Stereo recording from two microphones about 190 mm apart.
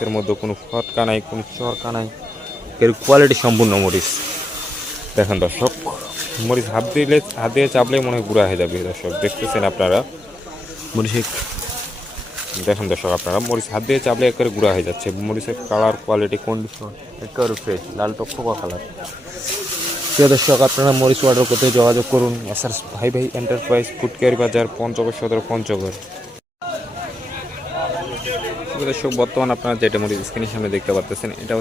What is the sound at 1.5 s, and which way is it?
Speech, 15° right (ahead or behind).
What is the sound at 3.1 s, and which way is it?
Speech, 15° right (ahead or behind).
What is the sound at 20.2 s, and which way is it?
Speech, 20° right (ahead or behind).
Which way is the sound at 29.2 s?
5° right (ahead or behind).